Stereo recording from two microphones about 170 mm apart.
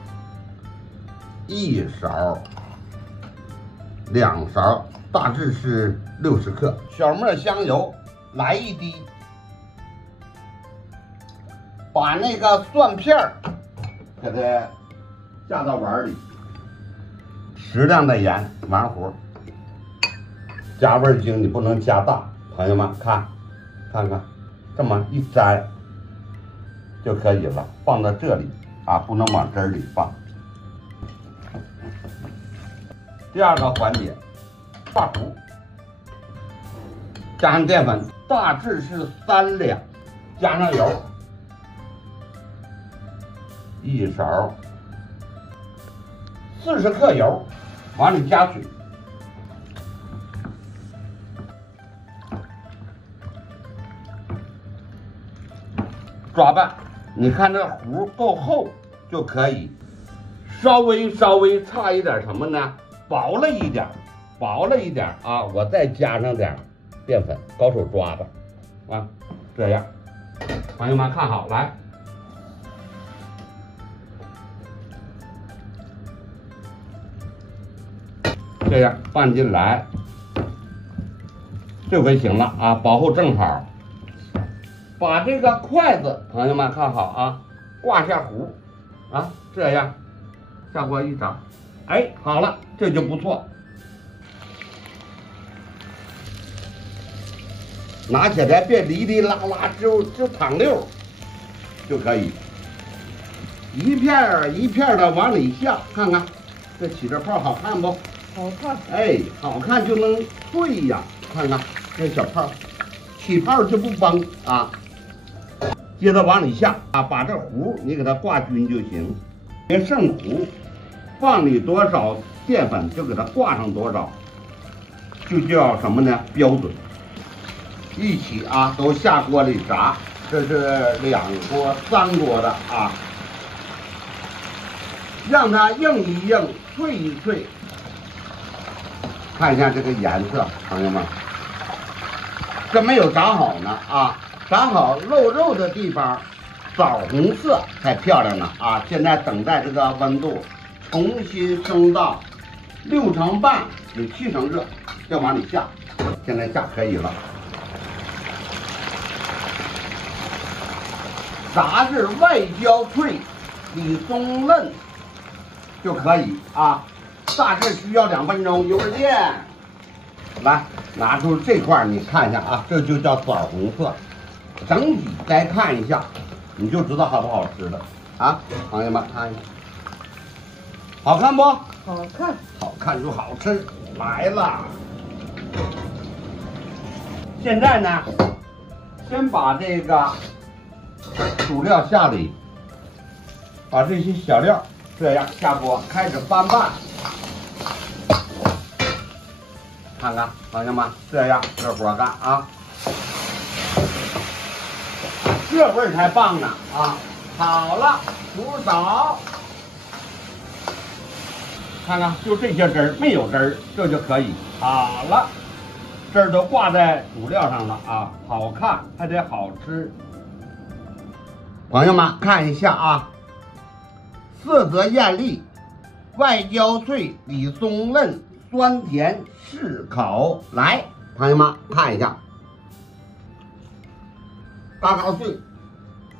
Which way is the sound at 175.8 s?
Centre (ahead or behind).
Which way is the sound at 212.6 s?
Centre (ahead or behind).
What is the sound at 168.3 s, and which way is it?
Speech, centre (ahead or behind).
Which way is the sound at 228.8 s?
10° right (ahead or behind).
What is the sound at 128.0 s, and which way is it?
Speech, centre (ahead or behind).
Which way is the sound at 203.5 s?
Centre (ahead or behind).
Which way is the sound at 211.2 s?
Centre (ahead or behind).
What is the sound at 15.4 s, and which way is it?
Speech, centre (ahead or behind).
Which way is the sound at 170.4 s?
5° right (ahead or behind).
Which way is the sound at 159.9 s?
Centre (ahead or behind).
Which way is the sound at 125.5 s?
Centre (ahead or behind).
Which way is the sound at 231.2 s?
15° right (ahead or behind).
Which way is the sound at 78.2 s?
Centre (ahead or behind).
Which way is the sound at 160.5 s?
15° right (ahead or behind).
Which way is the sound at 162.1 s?
10° right (ahead or behind).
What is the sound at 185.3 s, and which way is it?
Music, centre (ahead or behind).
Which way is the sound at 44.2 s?
Centre (ahead or behind).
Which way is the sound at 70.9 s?
Centre (ahead or behind).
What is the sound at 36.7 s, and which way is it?
Music, centre (ahead or behind).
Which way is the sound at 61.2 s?
10° right (ahead or behind).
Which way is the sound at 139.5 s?
10° right (ahead or behind).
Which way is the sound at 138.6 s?
Centre (ahead or behind).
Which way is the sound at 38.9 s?
Centre (ahead or behind).